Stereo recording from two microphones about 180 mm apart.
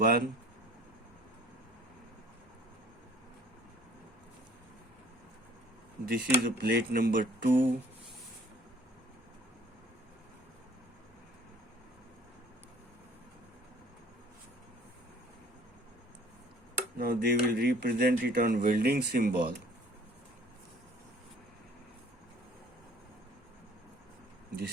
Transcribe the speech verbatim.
one, this is a plate number two, now they will represent it on welding symbol.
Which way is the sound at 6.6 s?
60° right (ahead or behind).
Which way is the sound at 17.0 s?
60° right (ahead or behind).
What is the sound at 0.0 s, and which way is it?
Speech, 55° right (ahead or behind).